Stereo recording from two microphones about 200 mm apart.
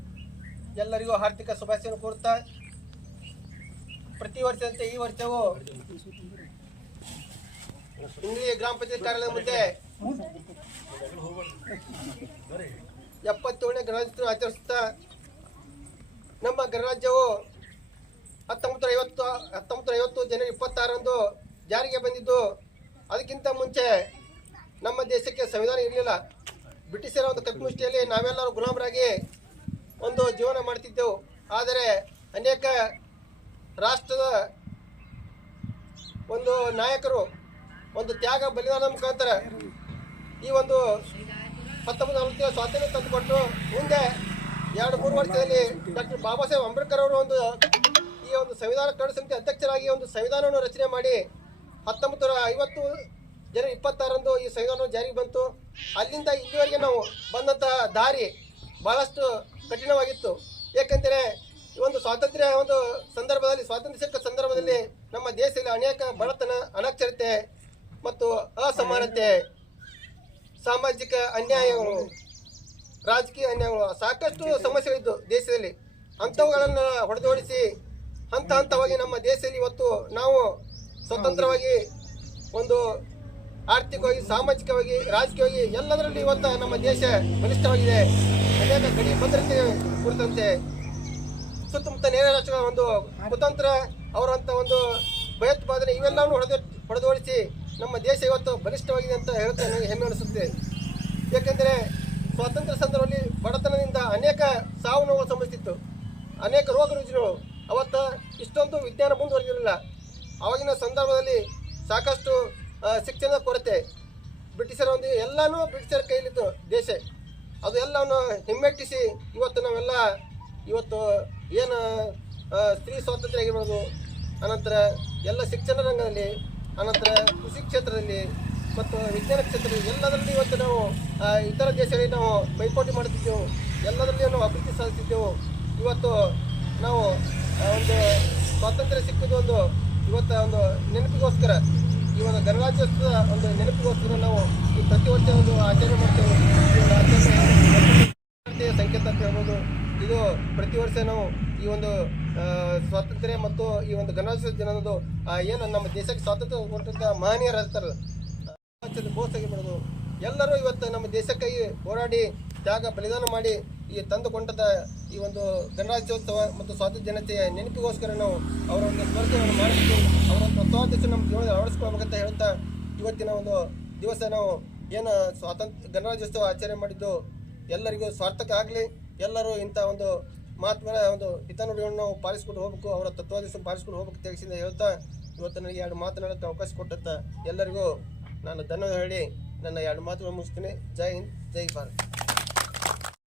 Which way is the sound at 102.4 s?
Centre (ahead or behind).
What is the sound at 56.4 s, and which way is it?
Speech, 40° left (ahead or behind).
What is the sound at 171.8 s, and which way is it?
Speech, 10° left (ahead or behind).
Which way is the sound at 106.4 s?
Centre (ahead or behind).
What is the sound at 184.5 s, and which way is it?
Speech, 10° left (ahead or behind).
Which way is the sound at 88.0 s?
40° left (ahead or behind).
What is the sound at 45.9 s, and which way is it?
Speech, centre (ahead or behind).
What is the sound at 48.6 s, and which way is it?
Speech, centre (ahead or behind).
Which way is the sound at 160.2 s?
Centre (ahead or behind).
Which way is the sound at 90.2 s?
Centre (ahead or behind).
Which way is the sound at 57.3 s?
Centre (ahead or behind).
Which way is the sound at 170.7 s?
10° left (ahead or behind).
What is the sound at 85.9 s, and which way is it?
A man's voice, centre (ahead or behind).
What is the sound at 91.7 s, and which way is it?
A man's voice, centre (ahead or behind).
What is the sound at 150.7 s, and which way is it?
Speech, centre (ahead or behind).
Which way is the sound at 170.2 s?
30° left (ahead or behind).